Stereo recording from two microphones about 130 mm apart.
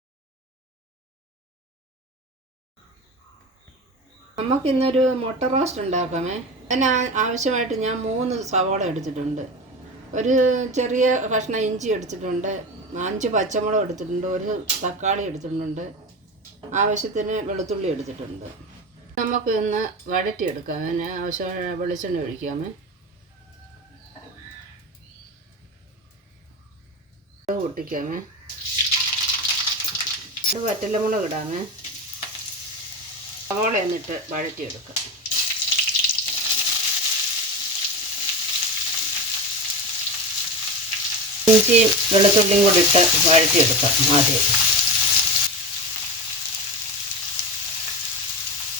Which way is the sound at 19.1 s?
85° right.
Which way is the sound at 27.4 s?
90° right.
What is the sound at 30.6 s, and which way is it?
Speech, 90° right.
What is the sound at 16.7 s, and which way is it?
Speech, 70° right (ahead or behind).